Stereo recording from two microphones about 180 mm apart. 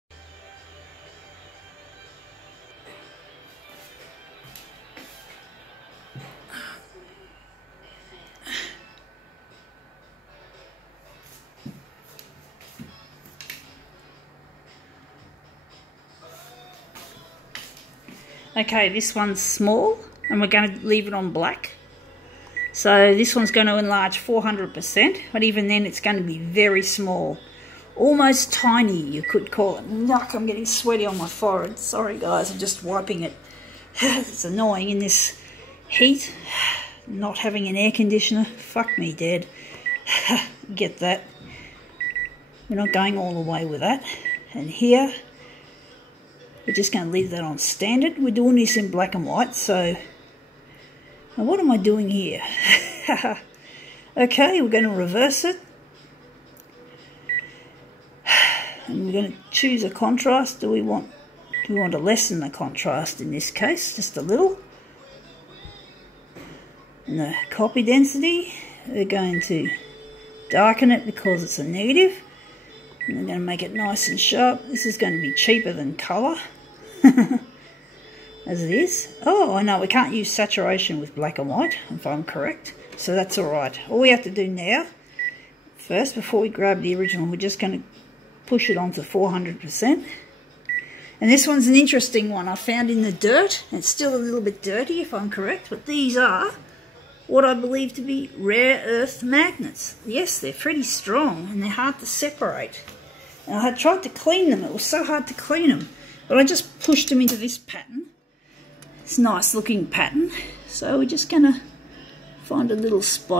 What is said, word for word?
Okay, this one's small and we're going to leave it on black. So this one's going to enlarge four hundred percent, but even then it's going to be very small. Almost tiny, you could call it. Yuck, I'm getting sweaty on my forehead. Sorry guys, I'm just wiping it. It's annoying in this heat, not having an air conditioner. Fuck me dead. Get that. We're not going all the way with that. And here, we're just going to leave that on standard. We're doing this in black and white, so... Now what am I doing here? Okay, we're going to reverse it. And we're going to choose a contrast. Do we want do we want to lessen the contrast in this case? Just a little. And the copy density, we're going to darken it because it's a negative. And we're going to make it nice and sharp. This is going to be cheaper than colour. As it is. Oh, I know, we can't use saturation with black and white, if I'm correct. So that's alright. All we have to do now, first, before we grab the original, we're just going to push it on to four hundred percent. And this one's an interesting one I found in the dirt. It's still a little bit dirty, if I'm correct, but these are what I believe to be rare earth magnets. Yes, they're pretty strong, and they're hard to separate. And I had tried to clean them. It was so hard to clean them. But I just pushed them into this pattern. It's a nice looking pattern, so we're just going to find a little spot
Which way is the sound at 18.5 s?
10° left (ahead or behind).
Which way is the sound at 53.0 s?
10° left (ahead or behind).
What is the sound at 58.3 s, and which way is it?
Speech, 15° left (ahead or behind).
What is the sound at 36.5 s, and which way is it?
Speech, 10° left (ahead or behind).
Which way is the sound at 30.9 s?
5° left (ahead or behind).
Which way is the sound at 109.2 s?
10° left (ahead or behind).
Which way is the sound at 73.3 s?
10° left (ahead or behind).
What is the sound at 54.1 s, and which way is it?
Speech, 10° left (ahead or behind).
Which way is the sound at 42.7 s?
10° left (ahead or behind).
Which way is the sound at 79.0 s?
10° left (ahead or behind).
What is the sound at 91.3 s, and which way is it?
A woman's voice, 90° left.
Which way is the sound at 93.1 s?
30° left (ahead or behind).